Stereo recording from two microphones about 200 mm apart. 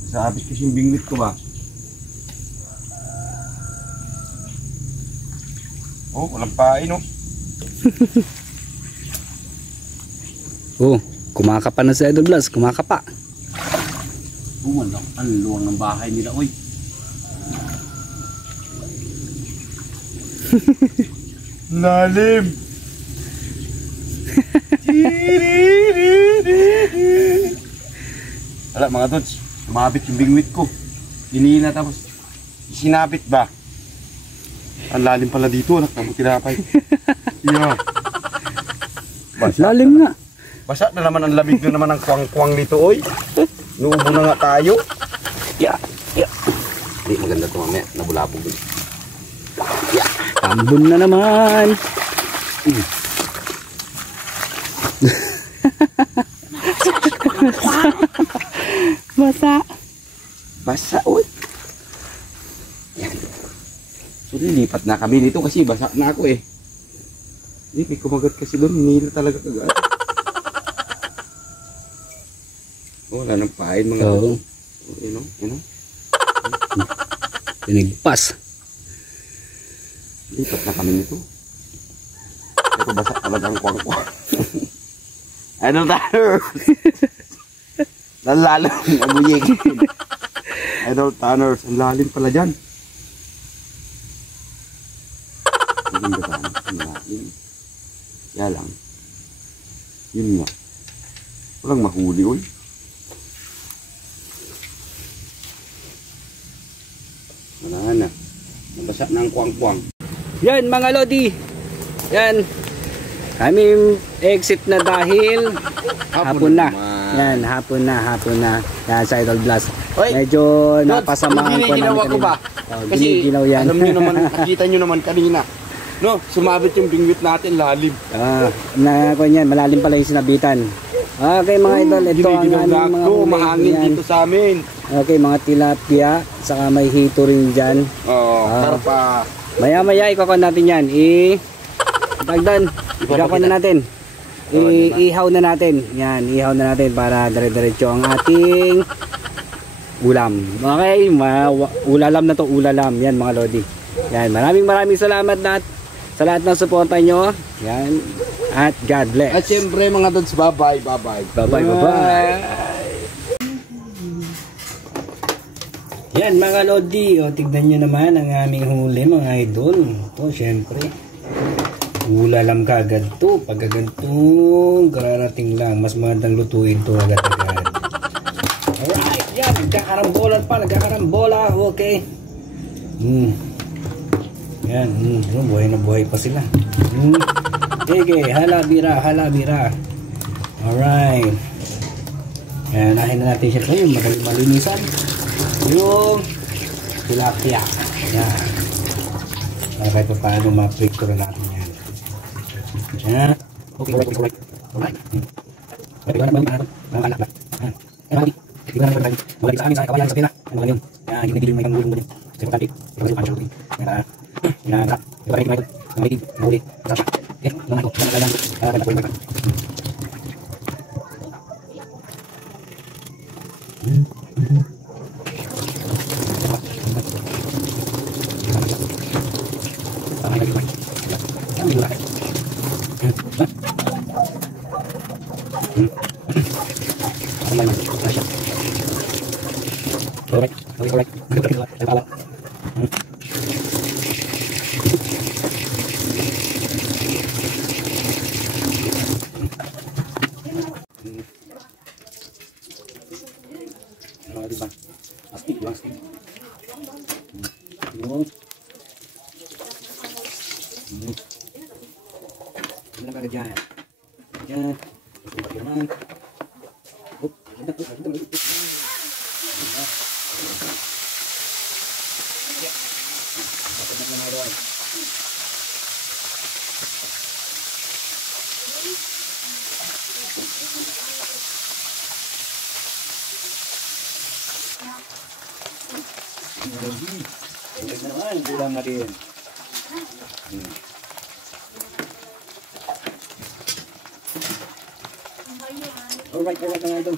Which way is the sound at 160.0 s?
20° left (ahead or behind).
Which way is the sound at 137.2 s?
15° left (ahead or behind).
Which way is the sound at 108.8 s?
40° left (ahead or behind).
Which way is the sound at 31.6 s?
5° left (ahead or behind).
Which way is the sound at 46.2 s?
10° right (ahead or behind).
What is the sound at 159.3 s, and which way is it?
Speech, 30° left (ahead or behind).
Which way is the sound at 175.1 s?
35° right (ahead or behind).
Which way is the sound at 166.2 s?
35° right (ahead or behind).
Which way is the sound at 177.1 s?
Centre (ahead or behind).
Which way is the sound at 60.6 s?
5° right (ahead or behind).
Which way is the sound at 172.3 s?
35° right (ahead or behind).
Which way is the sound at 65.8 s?
40° left (ahead or behind).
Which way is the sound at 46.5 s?
15° left (ahead or behind).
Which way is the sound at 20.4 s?
Centre (ahead or behind).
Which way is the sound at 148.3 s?
15° right (ahead or behind).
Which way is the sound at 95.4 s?
Centre (ahead or behind).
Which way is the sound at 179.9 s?
35° right (ahead or behind).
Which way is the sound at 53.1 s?
5° left (ahead or behind).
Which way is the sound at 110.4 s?
10° left (ahead or behind).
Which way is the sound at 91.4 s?
15° left (ahead or behind).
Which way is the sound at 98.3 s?
20° left (ahead or behind).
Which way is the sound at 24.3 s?
Centre (ahead or behind).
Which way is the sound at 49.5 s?
10° left (ahead or behind).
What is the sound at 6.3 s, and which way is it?
Cricket, centre (ahead or behind).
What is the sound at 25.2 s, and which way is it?
Vehicle, 5° left (ahead or behind).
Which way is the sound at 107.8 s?
40° left (ahead or behind).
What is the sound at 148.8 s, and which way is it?
Speech, centre (ahead or behind).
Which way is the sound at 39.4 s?
10° left (ahead or behind).